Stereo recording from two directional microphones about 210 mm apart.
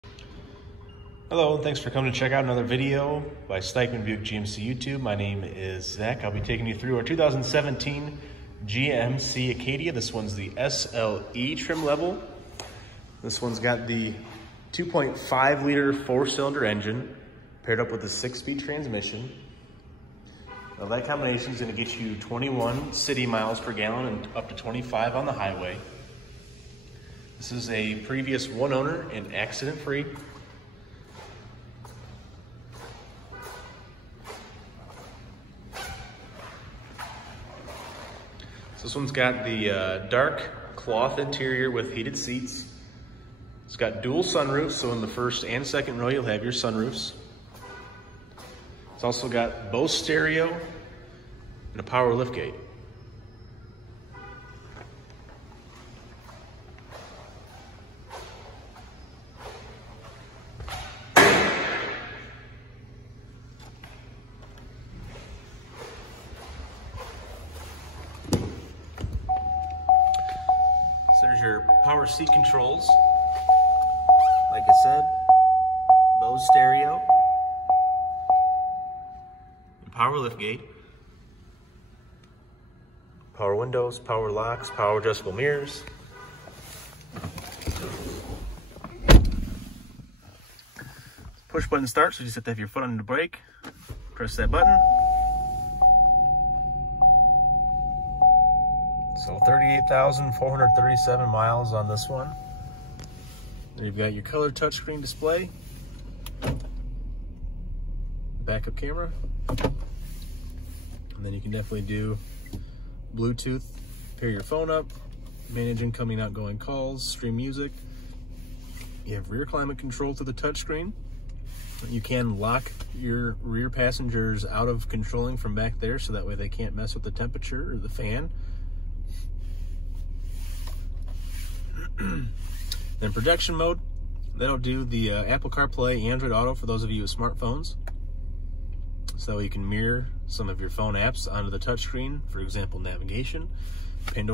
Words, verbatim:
Hello, and thanks for coming to check out another video by Steichmann Buick G M C YouTube. My name is Zach. I'll be taking you through our two thousand seventeen G M C Acadia. This one's the S L E trim level. This one's got the two point five liter four-cylinder engine paired up with a six-speed transmission. Now that combination is going to get you twenty-one city miles per gallon and up to twenty-five on the highway. This is a previous one owner and accident-free. So this one's got the uh, dark cloth interior with heated seats. It's got dual sunroofs, so in the first and second row you'll have your sunroofs. It's also got Bose stereo and a power liftgate. So there's your power seat controls. Like I said, Bose stereo, and power liftgate, power windows, power locks, power adjustable mirrors. Push button start, so you just have to have your foot on the brake. Press that button. So thirty-eight thousand four hundred thirty-seven miles on this one. Then you've got your color touchscreen display, backup camera, and then you can definitely do Bluetooth, pair your phone up, manage incoming and outgoing calls, stream music. You have rear climate control through the touchscreen. You can lock your rear passengers out of controlling from back there, so that way they can't mess with the temperature or the fan. Then projection mode, that'll do the uh, Apple CarPlay, Android Auto for those of you with smartphones. So you can mirror some of your phone apps onto the touchscreen, for example, navigation, Pandora.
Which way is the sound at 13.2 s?
15° left (ahead or behind).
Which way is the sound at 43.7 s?
5° left (ahead or behind).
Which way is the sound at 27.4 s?
Centre (ahead or behind).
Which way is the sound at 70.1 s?
Centre (ahead or behind).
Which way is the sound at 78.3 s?
Centre (ahead or behind).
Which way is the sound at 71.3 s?
5° right (ahead or behind).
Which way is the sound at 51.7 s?
Centre (ahead or behind).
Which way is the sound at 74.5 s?
15° left (ahead or behind).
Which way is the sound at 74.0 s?
30° left (ahead or behind).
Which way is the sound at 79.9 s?
5° left (ahead or behind).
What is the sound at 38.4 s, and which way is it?
A man's voice, 5° left (ahead or behind).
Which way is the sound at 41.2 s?
5° left (ahead or behind).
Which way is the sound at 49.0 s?
5° left (ahead or behind).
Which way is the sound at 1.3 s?
Centre (ahead or behind).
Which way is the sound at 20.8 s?
15° left (ahead or behind).